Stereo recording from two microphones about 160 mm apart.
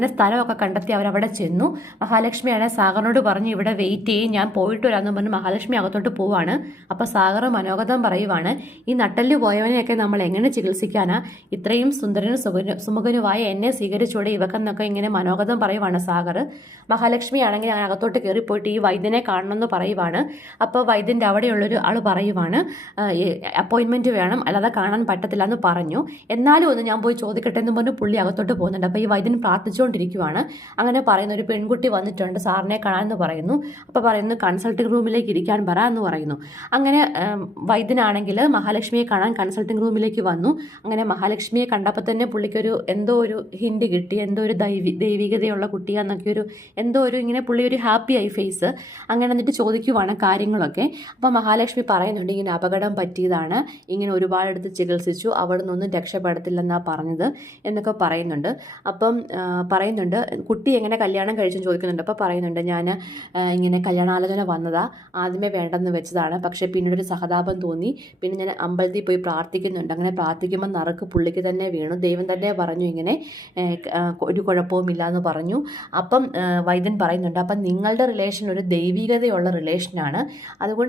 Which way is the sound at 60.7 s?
15° right (ahead or behind).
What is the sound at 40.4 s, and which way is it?
A woman's voice, 20° right (ahead or behind).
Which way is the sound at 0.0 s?
10° right (ahead or behind).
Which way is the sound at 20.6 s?
15° right (ahead or behind).